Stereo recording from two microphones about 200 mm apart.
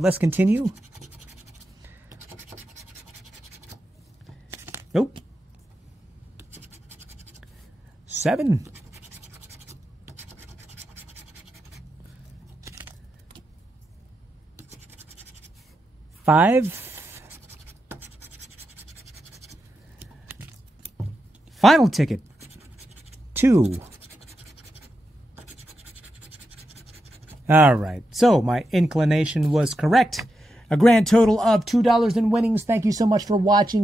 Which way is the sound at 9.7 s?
15° right (ahead or behind).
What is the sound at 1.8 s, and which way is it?
Scratch, 10° right (ahead or behind).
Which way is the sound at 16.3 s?
10° right (ahead or behind).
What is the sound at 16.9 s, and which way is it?
Scratch, 10° right (ahead or behind).